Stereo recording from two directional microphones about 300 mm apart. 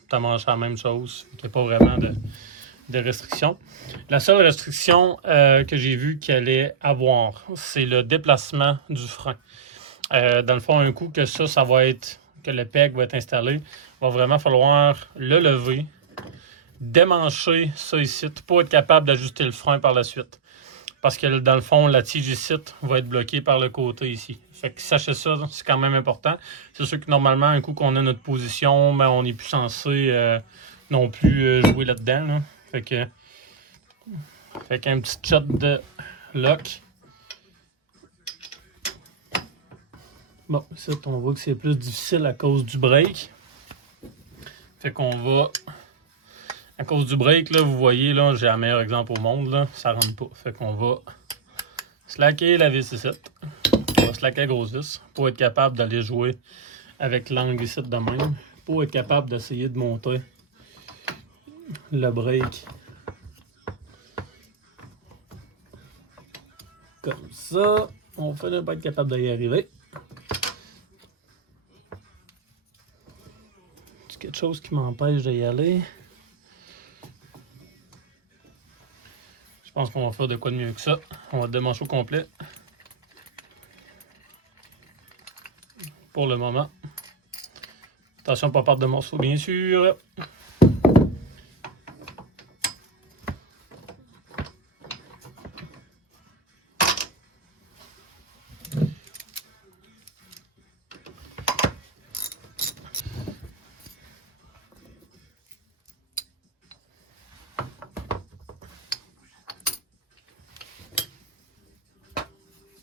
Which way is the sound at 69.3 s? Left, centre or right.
Right.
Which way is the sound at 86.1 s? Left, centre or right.
Right.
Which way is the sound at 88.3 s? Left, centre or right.
Right.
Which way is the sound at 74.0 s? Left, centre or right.
Right.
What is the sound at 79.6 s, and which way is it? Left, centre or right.
Speech, right.